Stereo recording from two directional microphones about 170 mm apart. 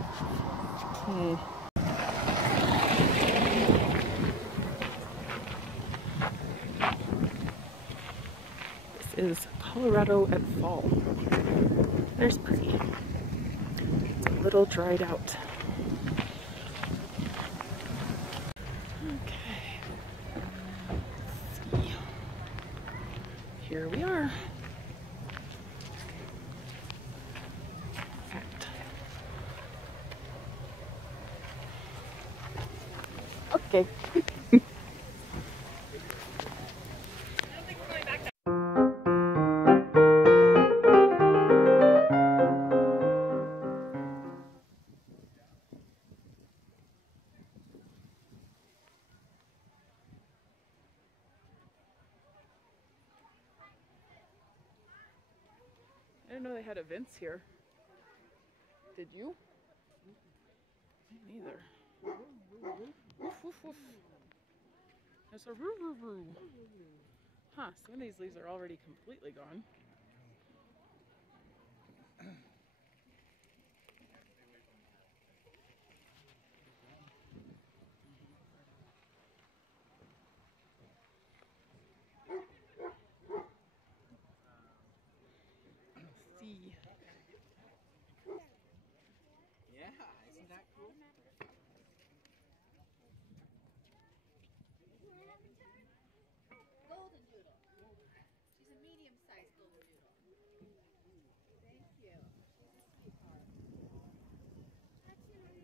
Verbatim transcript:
Okay. This is Colorado at fall. There's pretty. It's a little dried out. Okay. Let's see. Here we are. Okay. I didn't know they had events here. Did you? Me neither. Woof, woof, woof. There's a roo roo roo. Huh, some of these leaves are already completely gone.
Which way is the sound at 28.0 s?
5° right (ahead or behind).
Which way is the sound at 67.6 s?
5° right (ahead or behind).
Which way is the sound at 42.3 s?
Centre (ahead or behind).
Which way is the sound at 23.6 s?
5° right (ahead or behind).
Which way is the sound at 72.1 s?
65° left (ahead or behind).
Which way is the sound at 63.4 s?
5° right (ahead or behind).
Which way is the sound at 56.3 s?
Centre (ahead or behind).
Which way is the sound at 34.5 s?
10° right (ahead or behind).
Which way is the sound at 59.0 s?
20° right (ahead or behind).